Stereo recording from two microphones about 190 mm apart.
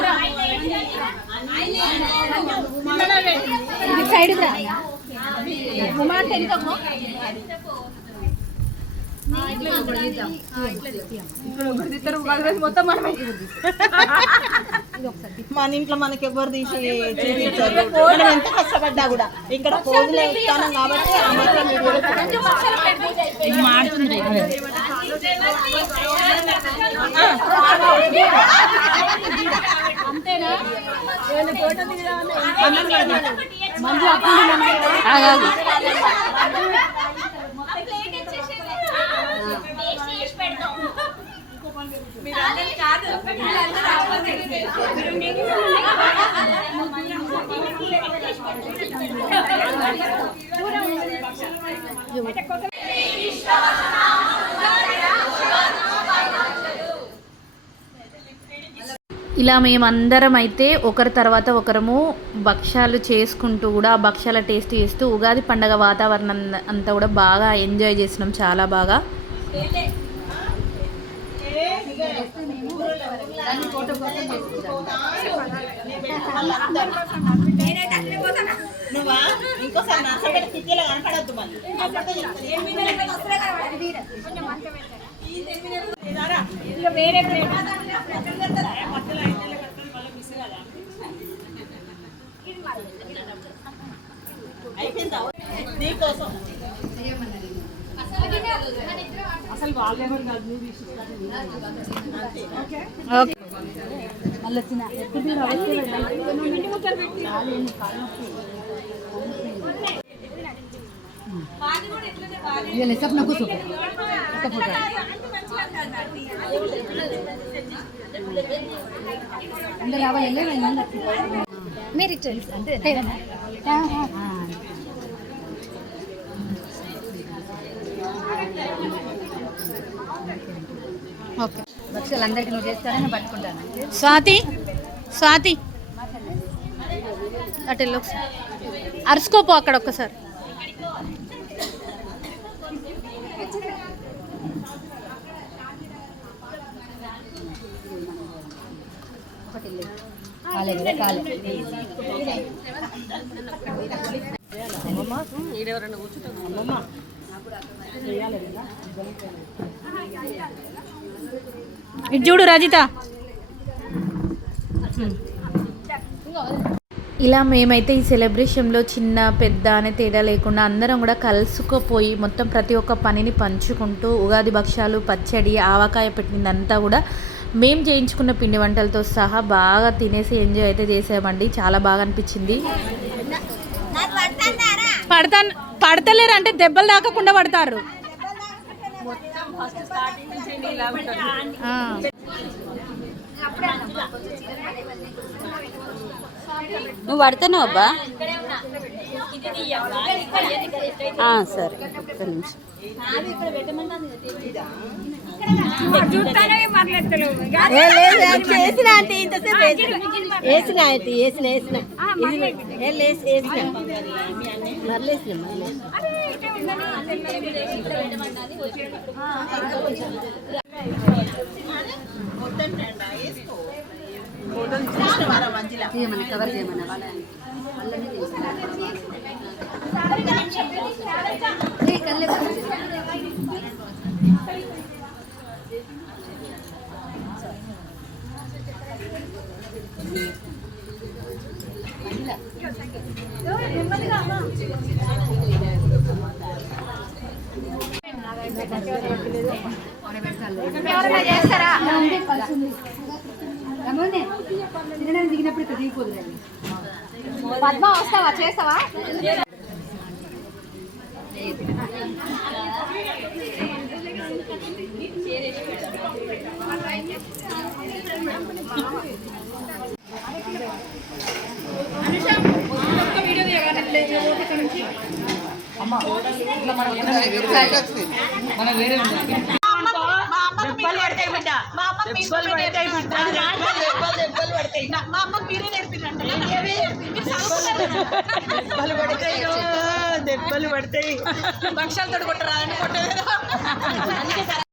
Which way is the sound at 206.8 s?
45° left (ahead or behind).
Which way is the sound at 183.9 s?
Centre (ahead or behind).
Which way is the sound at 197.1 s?
20° left (ahead or behind).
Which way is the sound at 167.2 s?
15° right (ahead or behind).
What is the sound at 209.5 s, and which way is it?
A woman's voice, 60° left (ahead or behind).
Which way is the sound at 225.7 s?
10° left (ahead or behind).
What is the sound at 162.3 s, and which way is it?
Speech, 5° right (ahead or behind).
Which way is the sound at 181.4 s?
20° right (ahead or behind).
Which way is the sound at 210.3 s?
25° left (ahead or behind).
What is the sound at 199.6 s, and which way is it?
Speech, 5° left (ahead or behind).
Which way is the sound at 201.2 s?
20° left (ahead or behind).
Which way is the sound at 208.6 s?
Centre (ahead or behind).